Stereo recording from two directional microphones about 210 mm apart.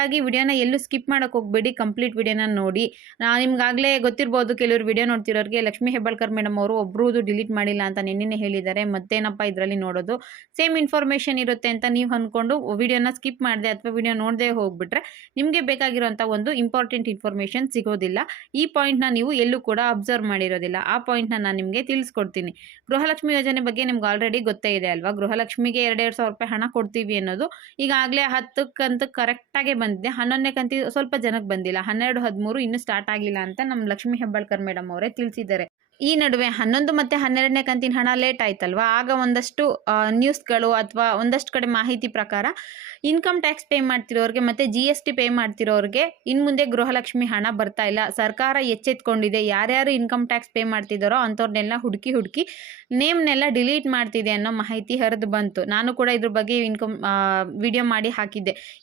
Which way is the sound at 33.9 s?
20° right (ahead or behind).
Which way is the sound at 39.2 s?
15° right (ahead or behind).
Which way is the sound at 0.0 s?
10° right (ahead or behind).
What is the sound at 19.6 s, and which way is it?
Speech, 15° right (ahead or behind).